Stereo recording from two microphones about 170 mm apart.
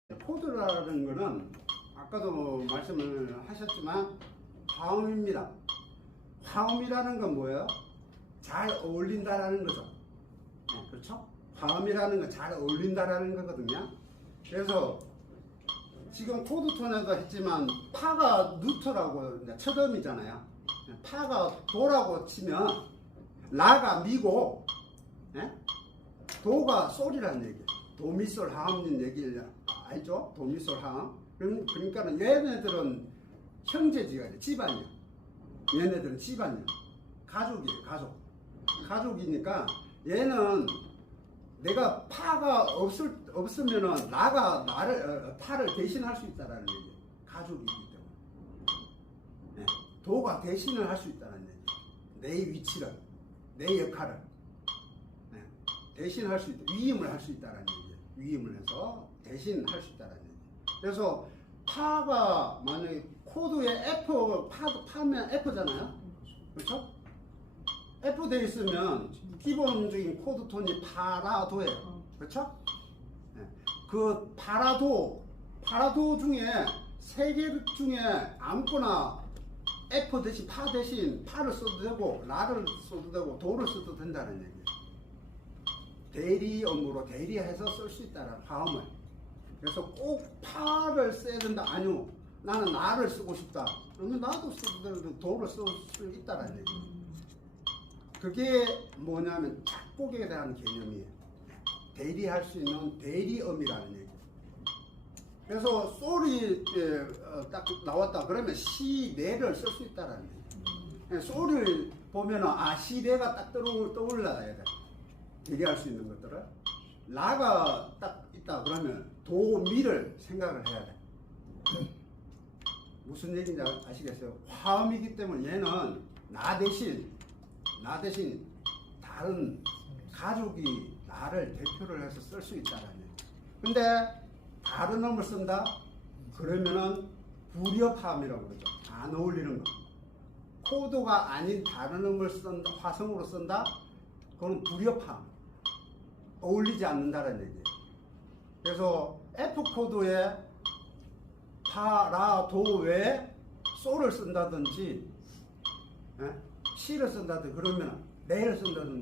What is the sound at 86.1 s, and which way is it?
Speech, 5° right (ahead or behind).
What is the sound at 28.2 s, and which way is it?
Speech, 10° right (ahead or behind).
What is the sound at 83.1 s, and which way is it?
Speech, 5° right (ahead or behind).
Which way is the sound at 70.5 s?
5° right (ahead or behind).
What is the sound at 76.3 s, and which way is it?
Speech, 10° right (ahead or behind).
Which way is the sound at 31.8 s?
10° right (ahead or behind).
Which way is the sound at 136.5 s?
10° right (ahead or behind).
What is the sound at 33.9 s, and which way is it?
Speech, 10° right (ahead or behind).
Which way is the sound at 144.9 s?
10° right (ahead or behind).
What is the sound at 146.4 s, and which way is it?
Speech, 5° right (ahead or behind).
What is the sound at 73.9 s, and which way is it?
Speech, 5° right (ahead or behind).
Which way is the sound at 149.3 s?
5° right (ahead or behind).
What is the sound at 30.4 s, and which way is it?
Speech, 10° right (ahead or behind).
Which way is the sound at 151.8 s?
5° right (ahead or behind).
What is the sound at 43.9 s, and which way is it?
Speech, 10° right (ahead or behind).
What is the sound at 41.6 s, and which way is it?
Speech, 10° right (ahead or behind).